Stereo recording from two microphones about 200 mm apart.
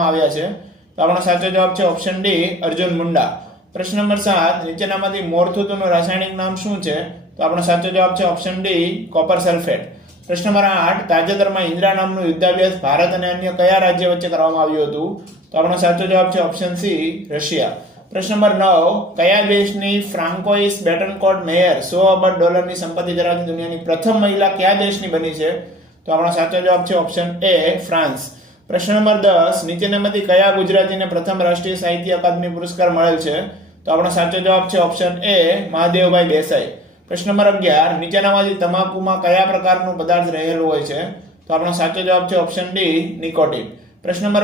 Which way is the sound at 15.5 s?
40° right (ahead or behind).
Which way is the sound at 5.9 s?
40° right (ahead or behind).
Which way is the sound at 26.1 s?
45° right (ahead or behind).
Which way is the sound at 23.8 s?
40° right (ahead or behind).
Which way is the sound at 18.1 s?
40° right (ahead or behind).